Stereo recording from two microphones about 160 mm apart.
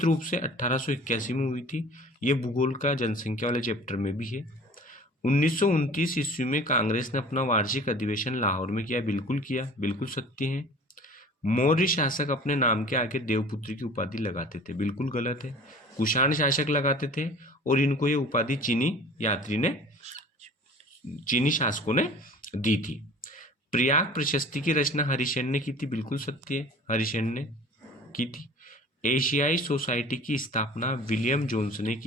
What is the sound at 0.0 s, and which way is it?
Speech, 55° left (ahead or behind).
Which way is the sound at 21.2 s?
55° left (ahead or behind).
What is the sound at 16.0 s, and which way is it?
Speech, 60° left (ahead or behind).